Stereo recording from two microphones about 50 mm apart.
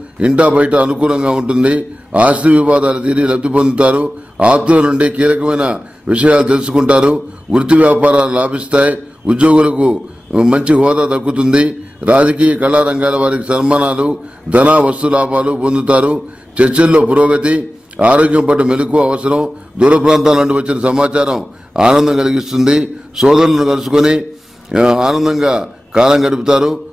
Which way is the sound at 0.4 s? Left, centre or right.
Right.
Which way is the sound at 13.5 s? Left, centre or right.
Right.